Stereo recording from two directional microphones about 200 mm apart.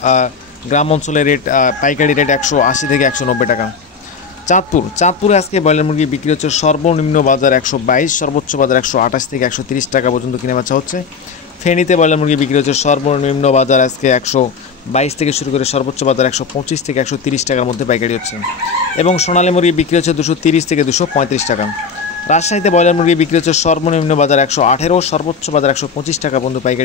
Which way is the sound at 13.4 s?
35° left (ahead or behind).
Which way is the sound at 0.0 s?
35° left (ahead or behind).